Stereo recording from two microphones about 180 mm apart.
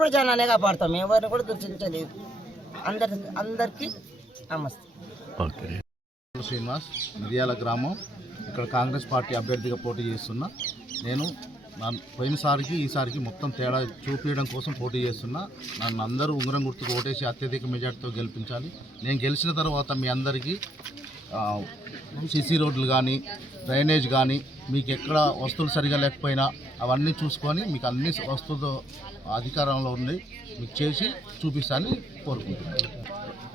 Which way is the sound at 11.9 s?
30° left (ahead or behind).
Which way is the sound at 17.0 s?
35° left (ahead or behind).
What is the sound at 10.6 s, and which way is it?
Speech, 45° left (ahead or behind).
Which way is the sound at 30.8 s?
40° left (ahead or behind).